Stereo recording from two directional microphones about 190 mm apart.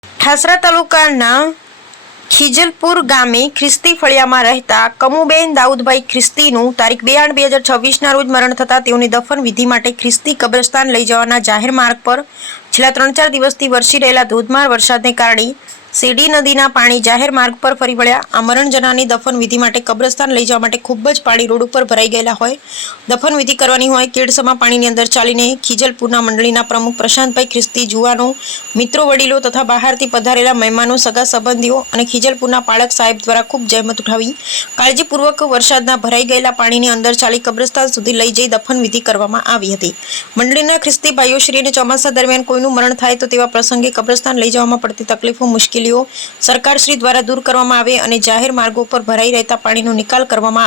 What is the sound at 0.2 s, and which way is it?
A woman's voice, 15° left (ahead or behind).